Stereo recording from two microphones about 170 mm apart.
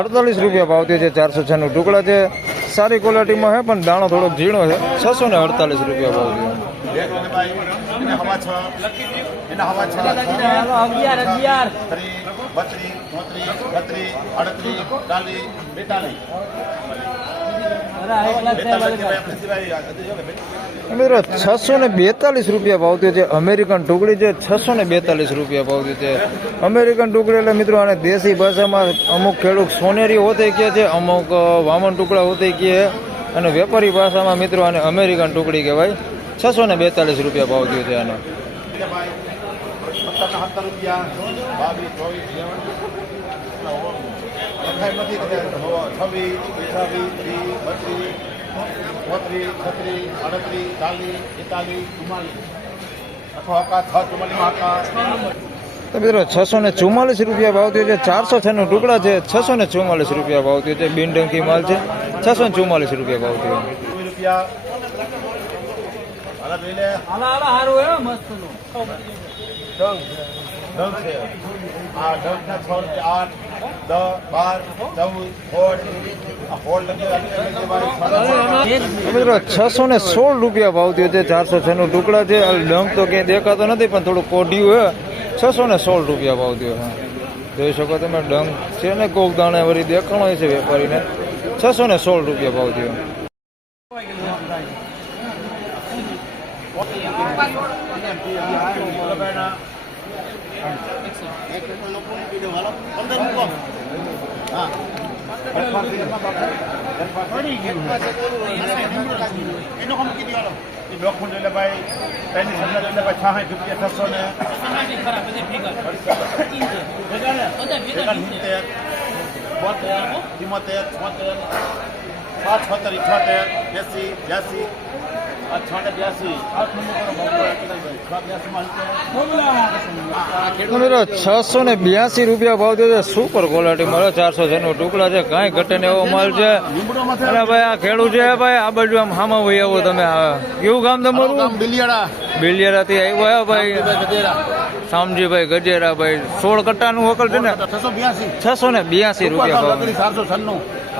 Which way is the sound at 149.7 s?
15° right (ahead or behind).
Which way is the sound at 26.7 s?
15° right (ahead or behind).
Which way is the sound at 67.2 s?
15° right (ahead or behind).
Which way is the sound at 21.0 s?
20° right (ahead or behind).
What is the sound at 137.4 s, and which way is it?
A man's voice, 5° right (ahead or behind).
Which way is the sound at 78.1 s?
40° right (ahead or behind).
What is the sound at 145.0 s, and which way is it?
A man's voice, centre (ahead or behind).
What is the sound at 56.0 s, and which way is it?
Speech, 25° right (ahead or behind).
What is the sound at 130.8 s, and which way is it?
Speech, 25° right (ahead or behind).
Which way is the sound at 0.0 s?
25° right (ahead or behind).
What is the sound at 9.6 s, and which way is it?
Speech, centre (ahead or behind).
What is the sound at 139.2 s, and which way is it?
A man's voice, 5° left (ahead or behind).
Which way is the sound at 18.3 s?
Centre (ahead or behind).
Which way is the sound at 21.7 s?
20° right (ahead or behind).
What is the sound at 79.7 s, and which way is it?
Speech, 25° right (ahead or behind).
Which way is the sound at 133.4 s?
Centre (ahead or behind).